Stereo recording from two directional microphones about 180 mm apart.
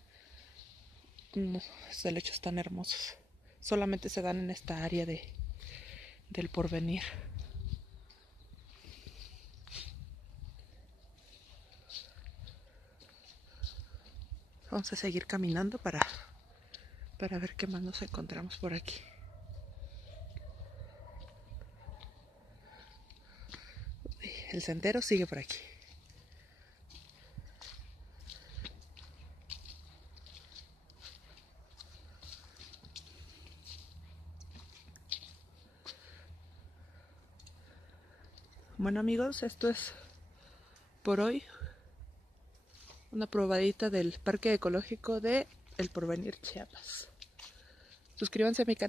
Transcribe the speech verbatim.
Los helechos tan hermosos. Solamente se dan en esta área de, del Porvenir. Vamos a seguir caminando para, para ver qué más nos encontramos por aquí. El sendero sigue por aquí. Bueno amigos, esto es por hoy una probadita del Parque Ecológico de El Porvenir, Chiapas. Suscríbanse a mi canal.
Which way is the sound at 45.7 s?
Centre (ahead or behind).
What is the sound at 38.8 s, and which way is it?
Speech, centre (ahead or behind).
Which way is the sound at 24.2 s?
20° right (ahead or behind).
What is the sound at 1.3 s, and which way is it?
A woman's voice, 15° right (ahead or behind).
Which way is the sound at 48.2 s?
10° right (ahead or behind).